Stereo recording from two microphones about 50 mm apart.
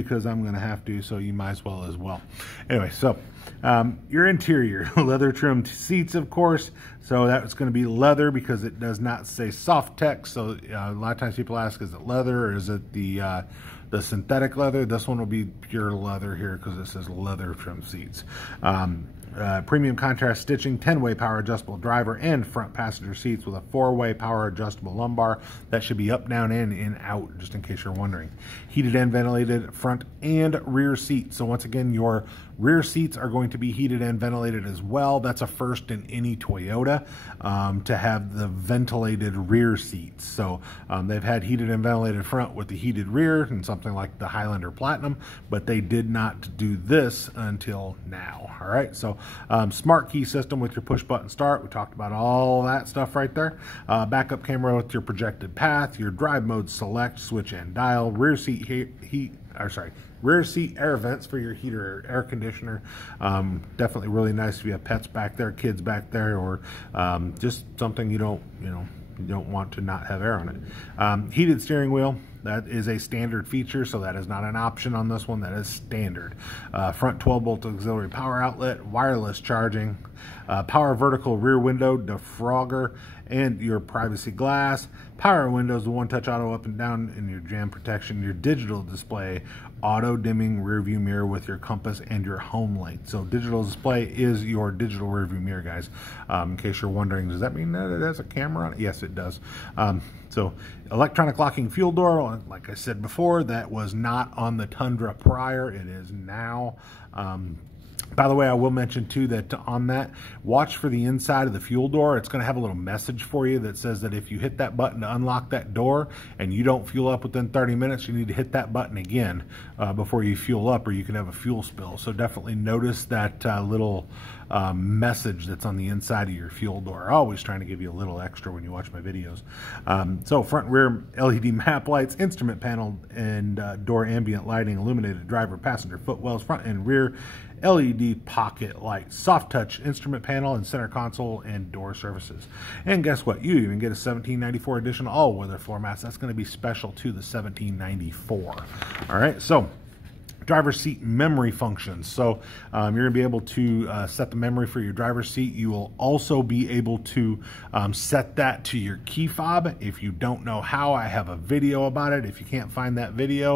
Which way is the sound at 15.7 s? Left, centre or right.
Left.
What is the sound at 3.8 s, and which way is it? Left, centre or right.
Speech, left.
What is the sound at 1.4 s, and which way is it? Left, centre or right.
Speech, centre.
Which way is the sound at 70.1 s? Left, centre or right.
Left.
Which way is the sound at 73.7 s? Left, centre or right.
Left.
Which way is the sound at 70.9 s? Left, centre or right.
Left.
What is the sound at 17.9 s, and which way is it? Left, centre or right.
Speech, left.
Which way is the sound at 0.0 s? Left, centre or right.
Left.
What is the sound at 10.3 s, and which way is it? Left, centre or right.
Speech, centre.